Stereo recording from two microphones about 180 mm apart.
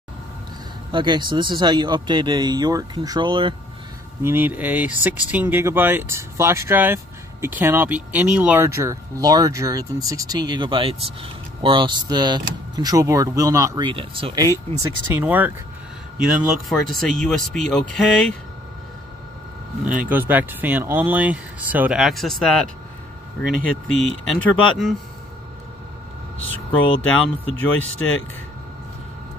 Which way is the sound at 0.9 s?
25° right (ahead or behind).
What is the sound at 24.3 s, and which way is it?
Speech, 5° left (ahead or behind).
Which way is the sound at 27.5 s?
10° left (ahead or behind).